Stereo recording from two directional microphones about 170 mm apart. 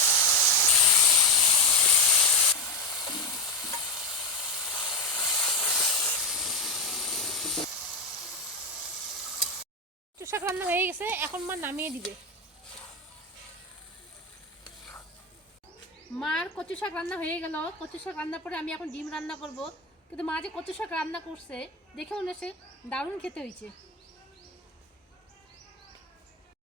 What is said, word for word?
শাক রান্না হয়ে গেছে, এখন মা নামিয়ে দিবে। মার কচু শাক রান্না হয়ে গেল। কচু শাক রান্নার পরে আমি এখন ডিম রান্না করব। কিন্তু মা যে কচু শাক রান্না করছে দেখে মনে হচ্ছে দারুণ খেতে হয়েছে।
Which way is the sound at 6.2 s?
Centre (ahead or behind).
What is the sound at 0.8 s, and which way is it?
Steam, 25° left (ahead or behind).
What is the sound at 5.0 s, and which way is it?
Hiss, centre (ahead or behind).